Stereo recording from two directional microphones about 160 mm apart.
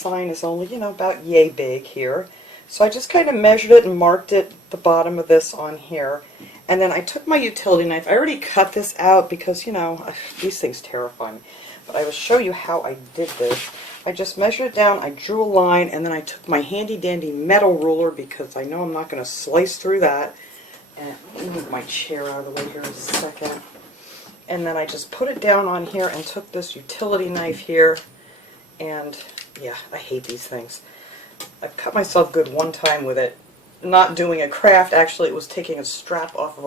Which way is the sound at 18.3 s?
50° left (ahead or behind).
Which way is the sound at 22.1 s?
40° left (ahead or behind).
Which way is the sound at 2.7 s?
30° left (ahead or behind).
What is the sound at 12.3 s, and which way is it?
Speech, 30° left (ahead or behind).